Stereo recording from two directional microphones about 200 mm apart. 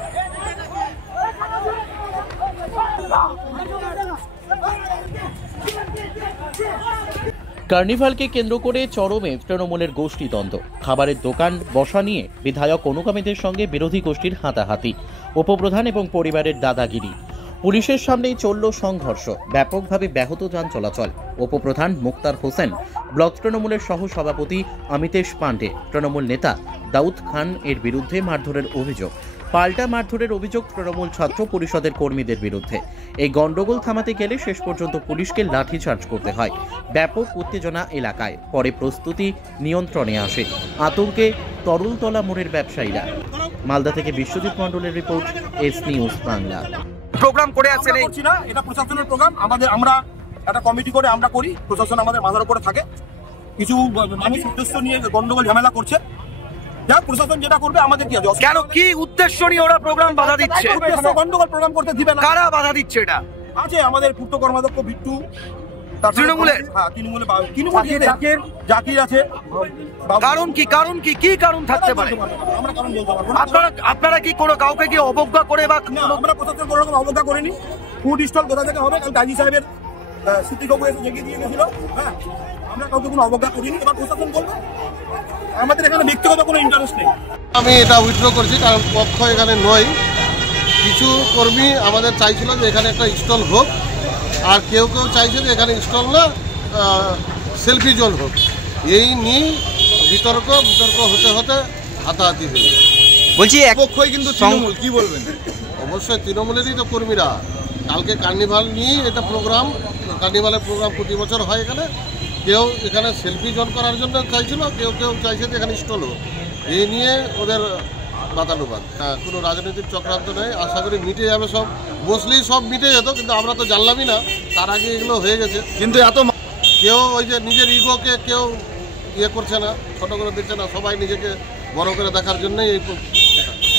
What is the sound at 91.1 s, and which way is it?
Speech, 15° left (ahead or behind).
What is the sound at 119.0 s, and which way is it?
A man's voice, 20° left (ahead or behind).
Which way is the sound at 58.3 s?
10° left (ahead or behind).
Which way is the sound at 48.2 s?
25° left (ahead or behind).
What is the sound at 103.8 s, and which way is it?
Speech, 40° right (ahead or behind).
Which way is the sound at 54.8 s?
30° left (ahead or behind).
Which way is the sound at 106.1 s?
25° left (ahead or behind).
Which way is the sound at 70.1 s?
15° left (ahead or behind).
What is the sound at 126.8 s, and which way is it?
A man's voice, 20° left (ahead or behind).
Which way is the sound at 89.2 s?
15° left (ahead or behind).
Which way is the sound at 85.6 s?
25° left (ahead or behind).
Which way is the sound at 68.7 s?
25° left (ahead or behind).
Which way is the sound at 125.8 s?
30° right (ahead or behind).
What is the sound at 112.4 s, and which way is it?
A man's voice, 25° left (ahead or behind).